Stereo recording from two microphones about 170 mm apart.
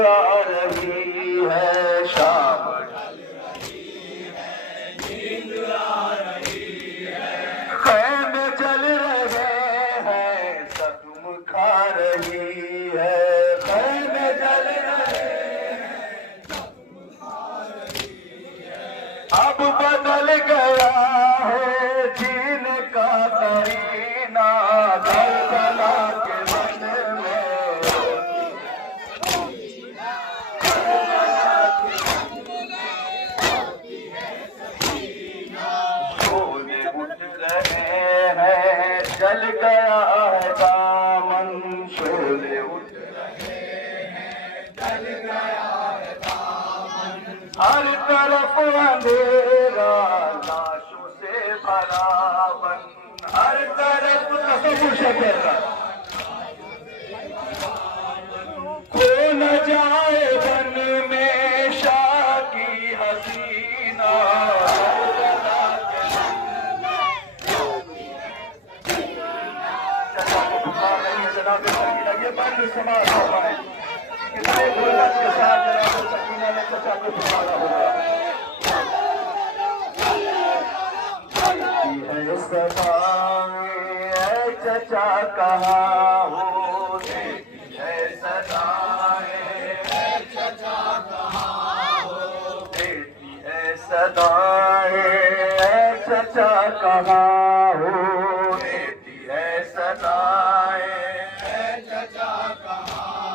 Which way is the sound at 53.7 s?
55° left (ahead or behind).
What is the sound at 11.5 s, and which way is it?
Chant, 50° left (ahead or behind).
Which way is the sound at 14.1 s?
50° left (ahead or behind).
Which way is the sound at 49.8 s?
30° left (ahead or behind).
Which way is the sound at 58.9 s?
45° left (ahead or behind).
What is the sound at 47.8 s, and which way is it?
Music, 30° left (ahead or behind).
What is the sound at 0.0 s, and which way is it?
Carnatic music, 40° left (ahead or behind).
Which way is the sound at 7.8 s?
10° left (ahead or behind).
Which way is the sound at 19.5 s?
40° left (ahead or behind).